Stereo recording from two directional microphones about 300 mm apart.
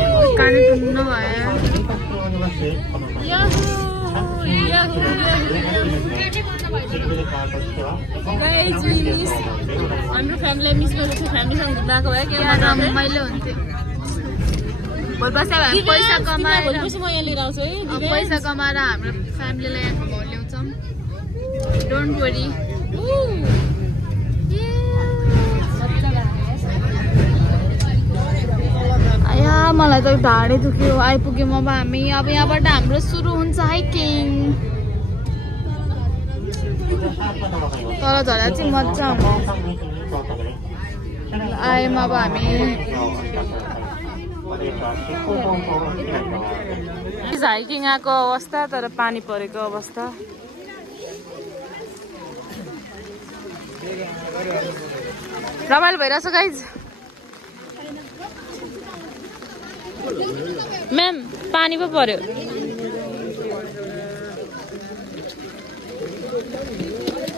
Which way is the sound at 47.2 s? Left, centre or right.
Centre.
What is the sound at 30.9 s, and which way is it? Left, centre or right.
Speech, centre.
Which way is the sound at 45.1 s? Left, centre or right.
Right.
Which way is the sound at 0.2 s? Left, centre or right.
Centre.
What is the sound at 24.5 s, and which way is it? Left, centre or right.
Cat, centre.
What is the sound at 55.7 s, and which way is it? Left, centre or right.
A woman's voice, centre.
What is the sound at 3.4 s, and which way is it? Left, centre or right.
Vehicle, centre.